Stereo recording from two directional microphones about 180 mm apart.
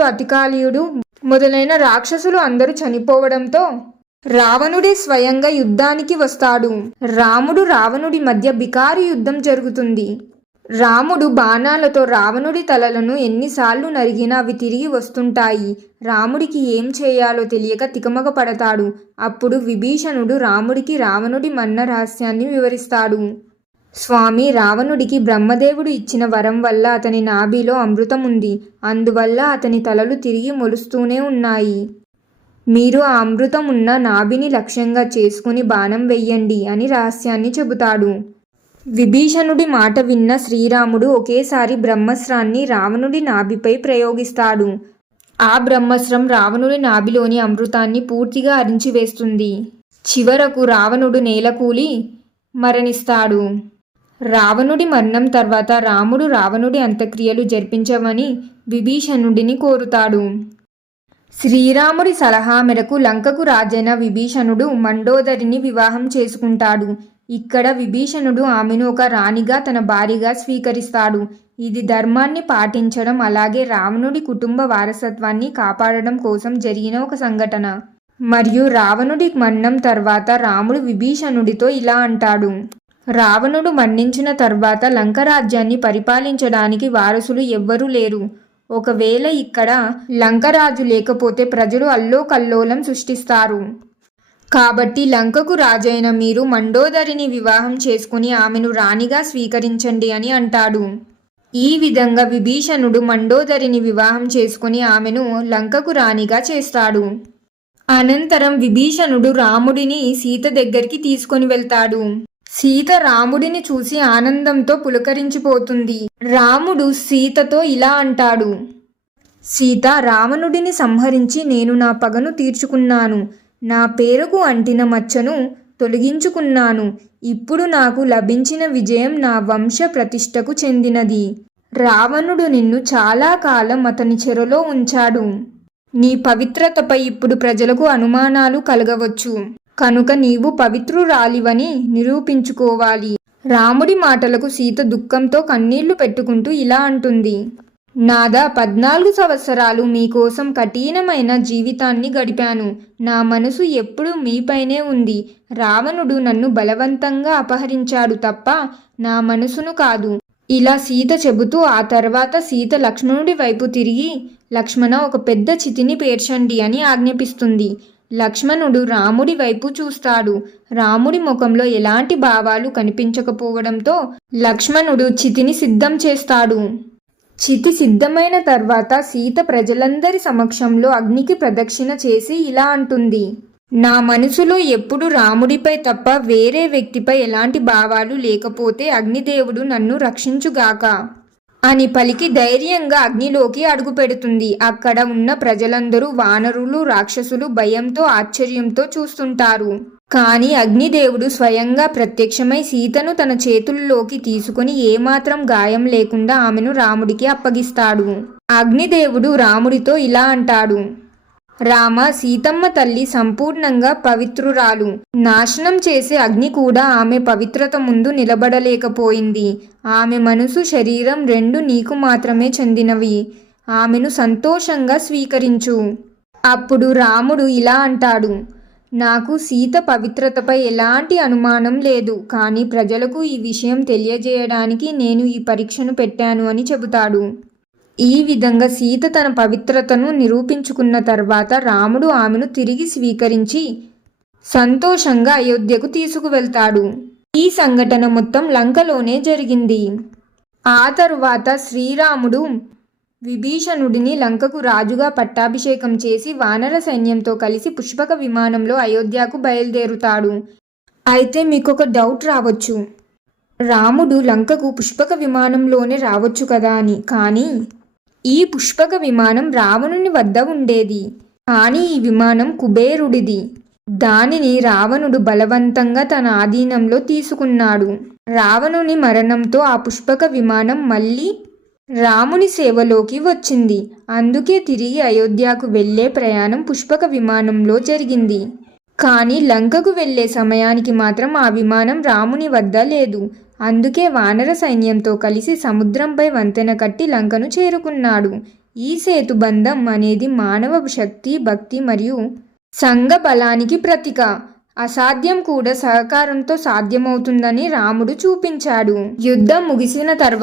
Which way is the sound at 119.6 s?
20° right (ahead or behind).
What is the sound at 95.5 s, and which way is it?
A woman's voice, 30° right (ahead or behind).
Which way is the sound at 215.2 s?
25° right (ahead or behind).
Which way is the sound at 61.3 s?
20° right (ahead or behind).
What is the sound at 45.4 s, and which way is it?
A woman's voice, 25° right (ahead or behind).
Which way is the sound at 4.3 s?
30° right (ahead or behind).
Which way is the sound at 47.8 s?
25° right (ahead or behind).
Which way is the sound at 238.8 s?
25° right (ahead or behind).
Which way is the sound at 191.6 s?
25° right (ahead or behind).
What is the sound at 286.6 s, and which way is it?
A woman's voice, 20° right (ahead or behind).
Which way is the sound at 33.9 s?
20° right (ahead or behind).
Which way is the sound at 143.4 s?
20° right (ahead or behind).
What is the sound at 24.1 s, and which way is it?
A woman's voice, 20° right (ahead or behind).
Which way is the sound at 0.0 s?
15° right (ahead or behind).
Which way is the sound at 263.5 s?
30° right (ahead or behind).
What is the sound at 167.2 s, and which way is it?
A woman's voice, 20° right (ahead or behind).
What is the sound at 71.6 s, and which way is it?
A woman's voice, 20° right (ahead or behind).